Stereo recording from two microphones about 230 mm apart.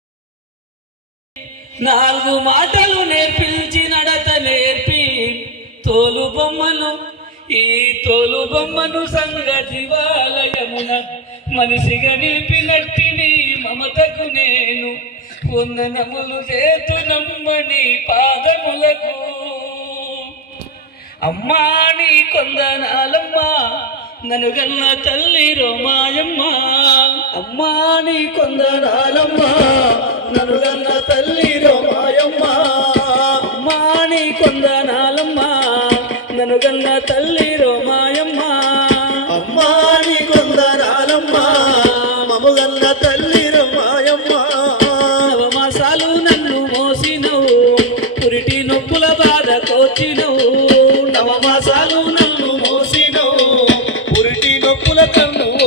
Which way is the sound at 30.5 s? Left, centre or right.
Left.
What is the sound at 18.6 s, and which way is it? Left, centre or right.
Music, left.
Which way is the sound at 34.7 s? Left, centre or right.
Left.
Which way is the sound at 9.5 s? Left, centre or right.
Left.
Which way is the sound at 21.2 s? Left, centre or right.
Left.